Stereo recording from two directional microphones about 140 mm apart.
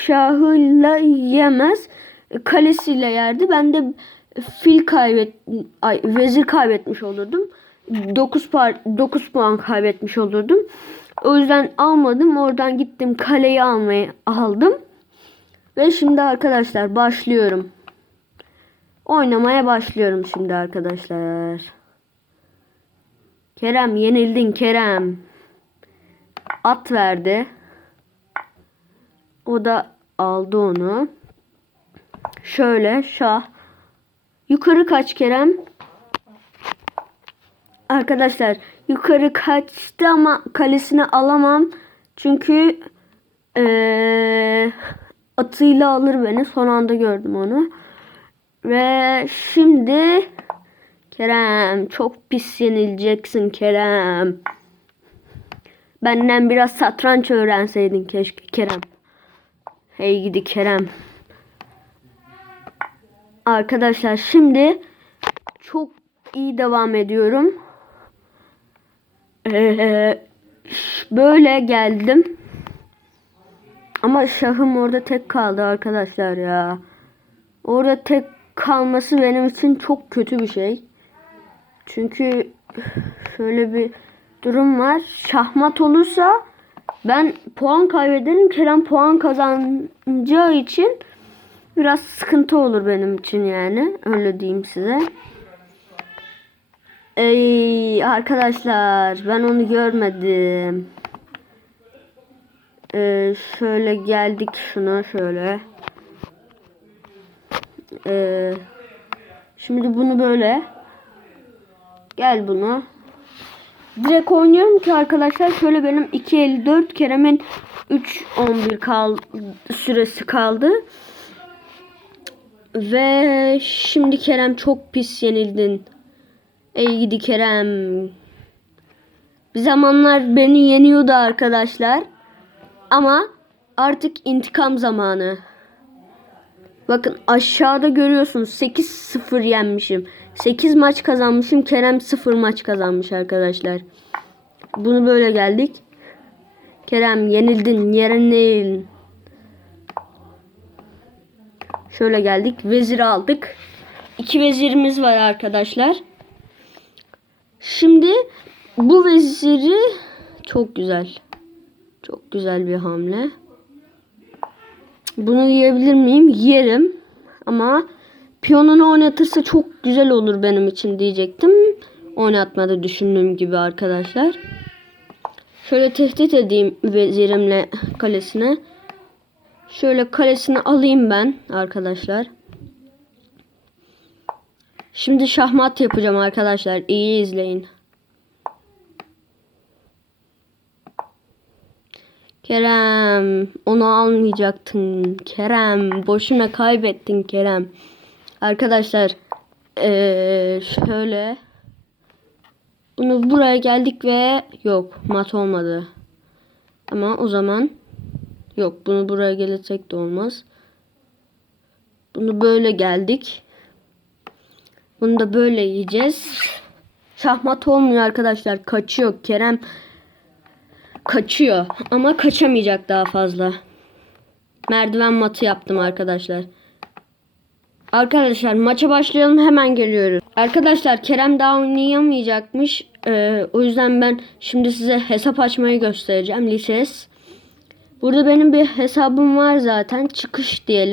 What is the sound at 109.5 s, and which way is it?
Speech, 20° right (ahead or behind).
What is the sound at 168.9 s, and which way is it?
Speech, 25° right (ahead or behind).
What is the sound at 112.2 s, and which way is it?
Speech, 15° right (ahead or behind).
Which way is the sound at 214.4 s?
45° right (ahead or behind).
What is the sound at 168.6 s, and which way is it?
A woman's voice, 40° right (ahead or behind).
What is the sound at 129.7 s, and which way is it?
Speech, 40° right (ahead or behind).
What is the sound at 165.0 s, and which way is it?
Speech, 25° right (ahead or behind).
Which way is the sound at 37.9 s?
15° right (ahead or behind).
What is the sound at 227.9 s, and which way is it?
Speech, 35° right (ahead or behind).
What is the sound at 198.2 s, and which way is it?
Speech, 30° right (ahead or behind).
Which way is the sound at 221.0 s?
25° right (ahead or behind).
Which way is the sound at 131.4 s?
25° right (ahead or behind).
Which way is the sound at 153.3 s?
15° right (ahead or behind).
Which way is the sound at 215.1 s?
30° right (ahead or behind).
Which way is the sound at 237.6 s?
30° right (ahead or behind).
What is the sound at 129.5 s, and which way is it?
A woman's voice, 25° right (ahead or behind).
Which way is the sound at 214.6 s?
25° right (ahead or behind).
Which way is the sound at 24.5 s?
15° right (ahead or behind).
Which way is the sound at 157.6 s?
30° right (ahead or behind).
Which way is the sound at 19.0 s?
20° right (ahead or behind).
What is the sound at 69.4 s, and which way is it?
A woman's voice, 10° right (ahead or behind).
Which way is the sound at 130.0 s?
25° right (ahead or behind).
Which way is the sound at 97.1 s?
15° right (ahead or behind).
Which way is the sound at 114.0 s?
20° right (ahead or behind).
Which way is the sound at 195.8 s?
40° right (ahead or behind).